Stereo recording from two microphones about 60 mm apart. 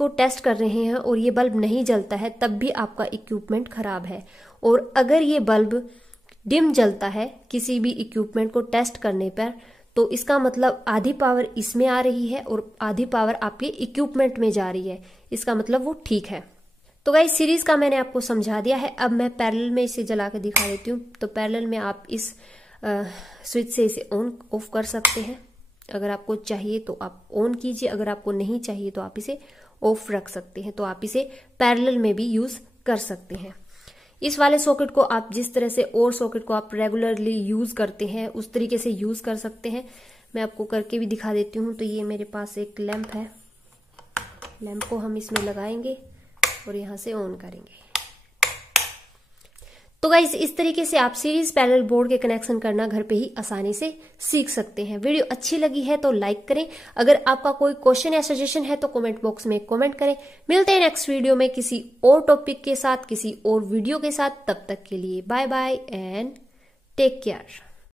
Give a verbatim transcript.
को टेस्ट कर रहे हैं और ये बल्ब नहीं जलता है, तब भी आपका इक्विपमेंट खराब है। और अगर ये बल्ब डिम जलता है किसी भी इक्विपमेंट को टेस्ट करने पर, तो इसका मतलब आधी पावर इसमें आ रही है और आधी पावर आपके इक्विपमेंट में जा रही है, इसका मतलब वो ठीक है। तो गाइस सीरीज का मैंने आपको समझा दिया है। अब मैं पैरेलल में इसे जला के दिखा देती हूँ। तो पैरेलल में आप इस आ, स्विच से इसे ऑन ऑफ कर सकते हैं। अगर आपको चाहिए तो आप ऑन कीजिए, अगर आपको नहीं चाहिए तो आप इसे ऑफ रख सकते हैं। तो आप इसे पैरेलल में भी यूज कर सकते हैं। इस वाले सॉकेट को आप जिस तरह से और सॉकेट को आप रेगुलरली यूज करते हैं उस तरीके से यूज कर सकते हैं। मैं आपको करके भी दिखा देती हूँ। तो ये मेरे पास एक लैंप है, लैंप को हम इसमें लगाएंगे और यहाँ से ऑन करेंगे। तो गाइस इस तरीके से आप सीरीज पैरेलल बोर्ड के कनेक्शन करना घर पे ही आसानी से सीख सकते हैं। वीडियो अच्छी लगी है तो लाइक करें। अगर आपका कोई क्वेश्चन या सजेशन है तो कमेंट बॉक्स में कमेंट करें। मिलते हैं नेक्स्ट वीडियो में किसी और टॉपिक के साथ, किसी और वीडियो के साथ। तब तक के लिए bye bye and take care.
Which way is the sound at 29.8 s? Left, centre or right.
Centre.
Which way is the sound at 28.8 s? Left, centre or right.
Centre.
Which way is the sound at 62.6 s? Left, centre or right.
Centre.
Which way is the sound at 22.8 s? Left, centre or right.
Centre.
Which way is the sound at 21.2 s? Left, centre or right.
Centre.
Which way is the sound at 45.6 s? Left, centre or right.
Right.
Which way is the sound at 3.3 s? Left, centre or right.
Right.